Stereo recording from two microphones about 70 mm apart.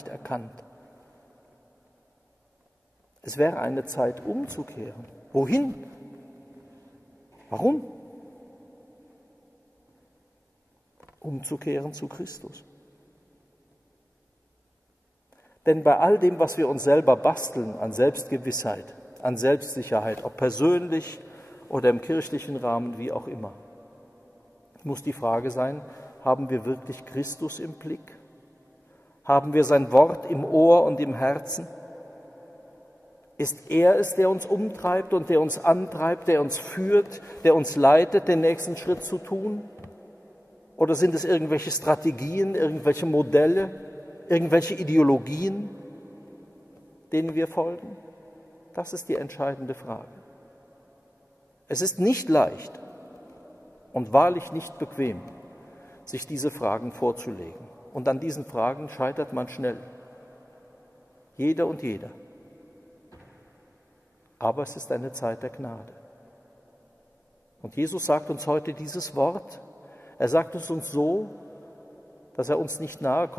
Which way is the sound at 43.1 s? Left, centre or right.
Left.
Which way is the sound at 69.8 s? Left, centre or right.
Left.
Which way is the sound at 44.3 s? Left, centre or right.
Left.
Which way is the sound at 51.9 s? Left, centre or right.
Left.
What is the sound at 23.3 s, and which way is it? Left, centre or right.
A man's voice, left.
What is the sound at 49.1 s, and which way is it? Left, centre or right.
Speech, left.